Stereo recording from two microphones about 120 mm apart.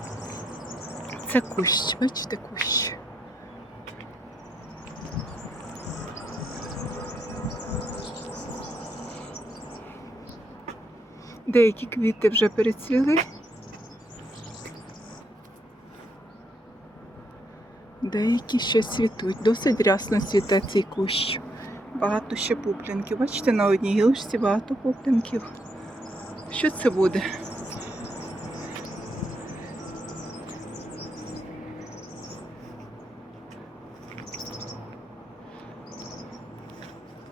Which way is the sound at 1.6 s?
35° left (ahead or behind).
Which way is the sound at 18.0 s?
35° left (ahead or behind).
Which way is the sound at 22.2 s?
5° right (ahead or behind).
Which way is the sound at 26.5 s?
10° left (ahead or behind).